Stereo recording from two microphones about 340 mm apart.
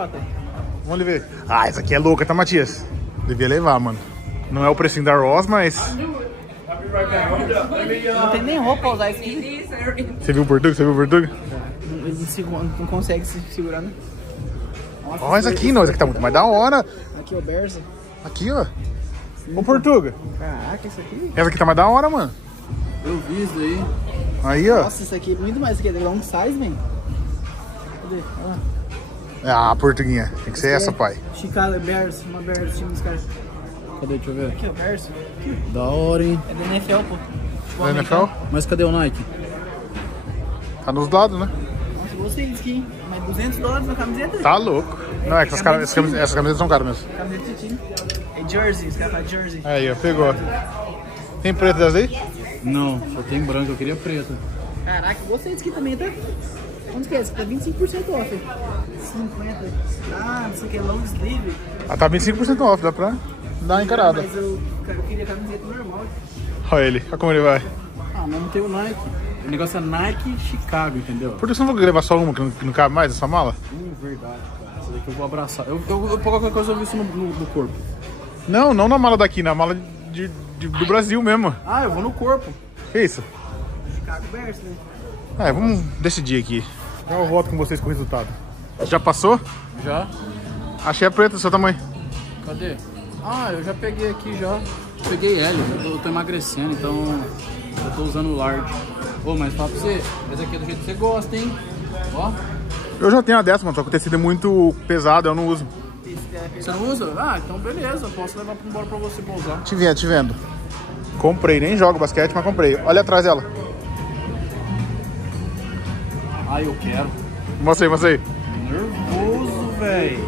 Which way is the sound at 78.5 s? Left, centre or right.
Centre.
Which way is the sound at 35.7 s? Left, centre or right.
Centre.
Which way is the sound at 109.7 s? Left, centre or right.
Centre.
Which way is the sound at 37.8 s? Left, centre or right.
Centre.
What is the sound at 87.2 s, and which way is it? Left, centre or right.
Speech, centre.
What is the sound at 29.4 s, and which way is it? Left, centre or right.
Speech, centre.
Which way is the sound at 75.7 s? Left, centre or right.
Centre.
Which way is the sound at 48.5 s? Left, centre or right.
Right.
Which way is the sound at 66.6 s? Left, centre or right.
Centre.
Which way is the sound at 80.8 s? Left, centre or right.
Centre.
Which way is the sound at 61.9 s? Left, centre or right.
Centre.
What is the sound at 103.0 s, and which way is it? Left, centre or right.
Speech, centre.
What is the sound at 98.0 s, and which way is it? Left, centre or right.
Speech, centre.